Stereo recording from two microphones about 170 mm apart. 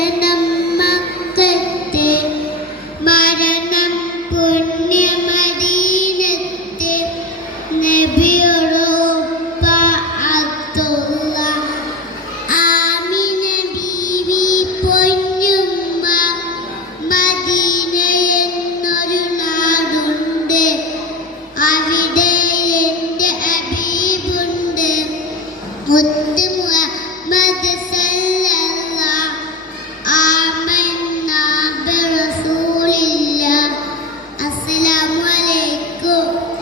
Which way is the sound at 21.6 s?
55° left (ahead or behind).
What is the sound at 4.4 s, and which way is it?
Child singing, 50° left (ahead or behind).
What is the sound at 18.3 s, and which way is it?
Music, 55° left (ahead or behind).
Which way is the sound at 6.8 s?
55° left (ahead or behind).